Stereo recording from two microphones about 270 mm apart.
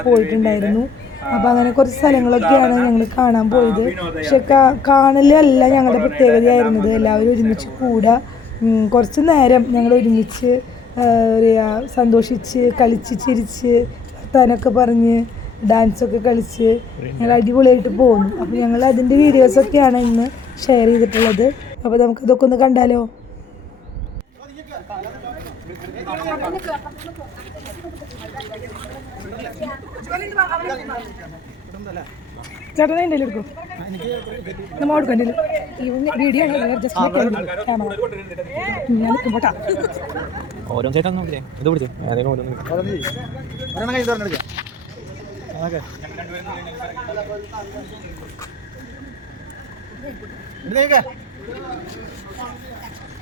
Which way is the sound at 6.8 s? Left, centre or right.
Centre.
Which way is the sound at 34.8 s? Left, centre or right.
Centre.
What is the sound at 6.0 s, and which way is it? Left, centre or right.
A man's voice, centre.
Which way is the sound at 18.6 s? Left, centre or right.
Centre.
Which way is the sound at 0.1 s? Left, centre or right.
Centre.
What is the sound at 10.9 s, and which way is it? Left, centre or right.
A woman's voice, centre.